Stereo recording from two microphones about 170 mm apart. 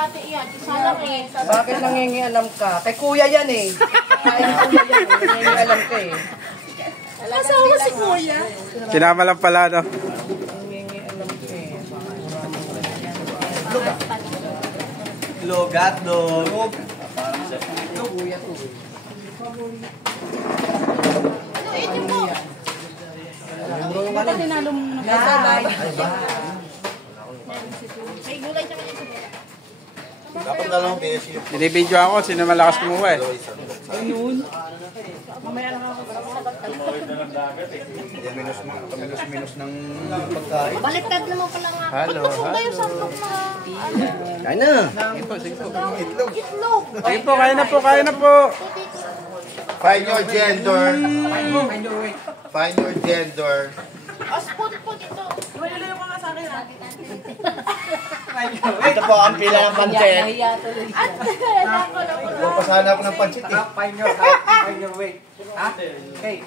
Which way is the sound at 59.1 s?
45° right (ahead or behind).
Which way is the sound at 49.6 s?
15° right (ahead or behind).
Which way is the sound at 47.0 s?
Centre (ahead or behind).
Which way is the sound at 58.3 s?
5° right (ahead or behind).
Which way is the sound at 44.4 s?
60° left (ahead or behind).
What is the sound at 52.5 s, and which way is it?
A man's voice, 10° right (ahead or behind).